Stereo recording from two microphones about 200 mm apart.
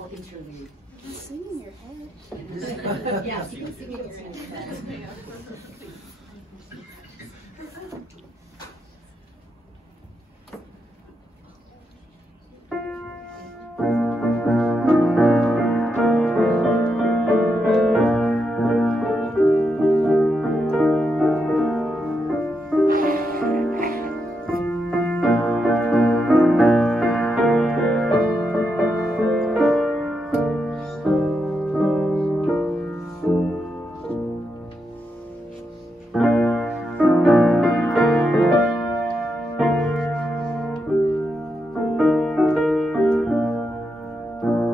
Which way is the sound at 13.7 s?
Centre (ahead or behind).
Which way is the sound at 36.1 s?
Centre (ahead or behind).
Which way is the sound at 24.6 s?
5° left (ahead or behind).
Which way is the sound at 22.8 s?
45° right (ahead or behind).